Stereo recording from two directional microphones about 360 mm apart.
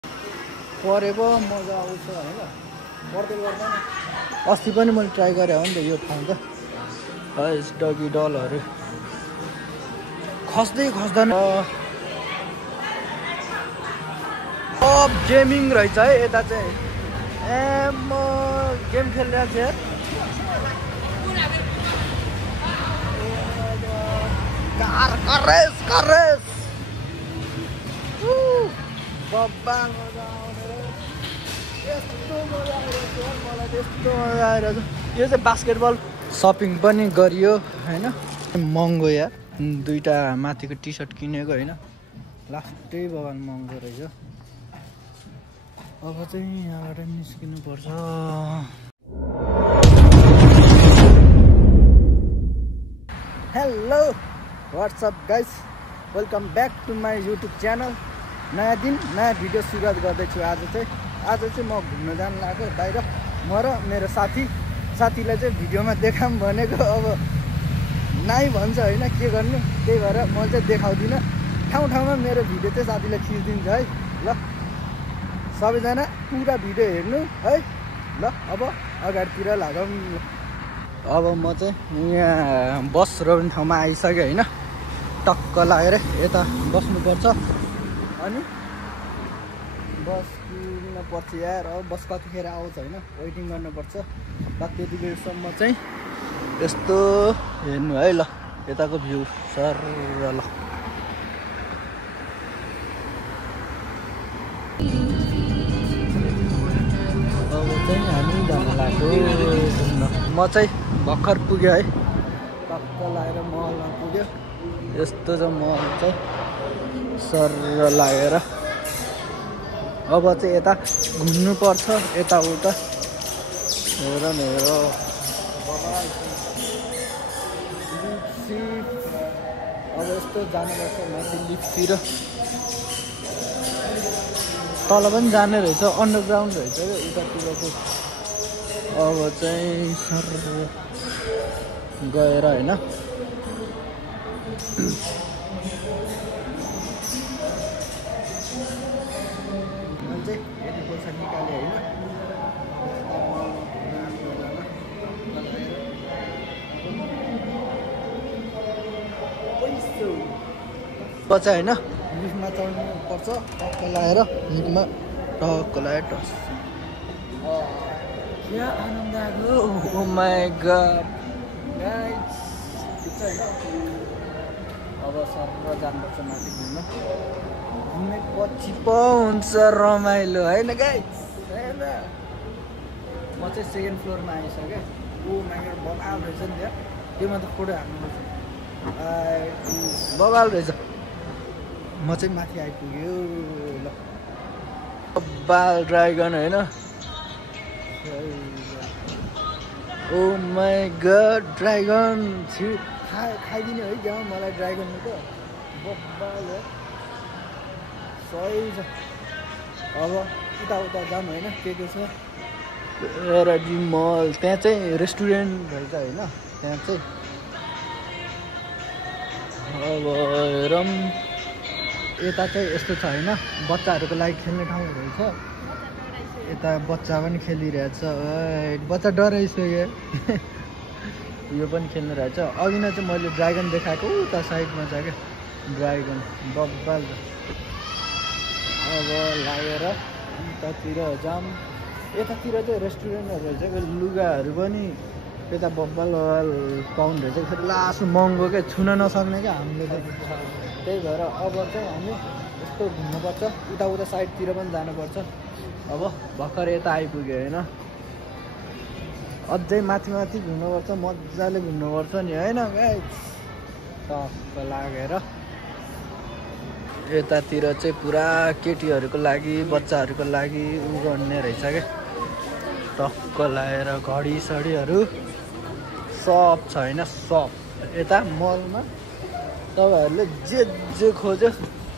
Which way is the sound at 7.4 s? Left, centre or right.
Centre.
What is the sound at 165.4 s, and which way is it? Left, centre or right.
A man's voice, centre.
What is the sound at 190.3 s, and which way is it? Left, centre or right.
Speech, centre.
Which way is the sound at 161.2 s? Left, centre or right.
Centre.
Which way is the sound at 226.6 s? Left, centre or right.
Centre.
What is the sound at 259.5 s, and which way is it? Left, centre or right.
Speech, centre.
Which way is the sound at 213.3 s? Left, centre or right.
Centre.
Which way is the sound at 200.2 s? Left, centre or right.
Centre.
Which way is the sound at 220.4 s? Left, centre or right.
Centre.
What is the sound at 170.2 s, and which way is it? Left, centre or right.
A man's voice, centre.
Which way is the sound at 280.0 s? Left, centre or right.
Centre.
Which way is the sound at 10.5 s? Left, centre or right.
Centre.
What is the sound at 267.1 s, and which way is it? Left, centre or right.
Speech, centre.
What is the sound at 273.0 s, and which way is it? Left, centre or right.
Speech, centre.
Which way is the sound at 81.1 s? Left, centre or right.
Centre.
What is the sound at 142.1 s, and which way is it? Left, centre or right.
Speech, centre.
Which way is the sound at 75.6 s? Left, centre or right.
Centre.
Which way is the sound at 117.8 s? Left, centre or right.
Centre.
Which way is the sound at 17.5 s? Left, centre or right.
Centre.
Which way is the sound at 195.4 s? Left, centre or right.
Centre.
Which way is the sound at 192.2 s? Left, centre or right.
Left.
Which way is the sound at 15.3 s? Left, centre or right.
Centre.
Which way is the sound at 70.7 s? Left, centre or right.
Left.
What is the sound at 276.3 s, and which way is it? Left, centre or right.
Speech, centre.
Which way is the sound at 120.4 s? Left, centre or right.
Centre.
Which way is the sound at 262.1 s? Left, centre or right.
Centre.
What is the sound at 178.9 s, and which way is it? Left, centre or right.
A man's voice, centre.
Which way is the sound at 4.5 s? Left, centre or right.
Centre.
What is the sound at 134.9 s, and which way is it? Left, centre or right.
Speech, centre.